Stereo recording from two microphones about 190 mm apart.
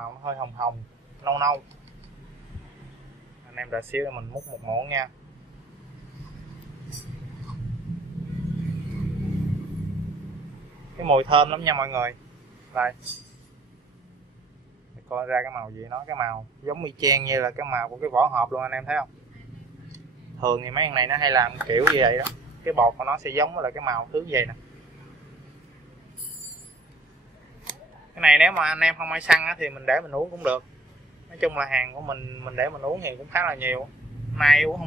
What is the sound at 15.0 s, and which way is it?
Speech, 10° right (ahead or behind).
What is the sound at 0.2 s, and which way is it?
Speech, 20° right (ahead or behind).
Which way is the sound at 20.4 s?
20° right (ahead or behind).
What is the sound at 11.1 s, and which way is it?
Speech, 30° right (ahead or behind).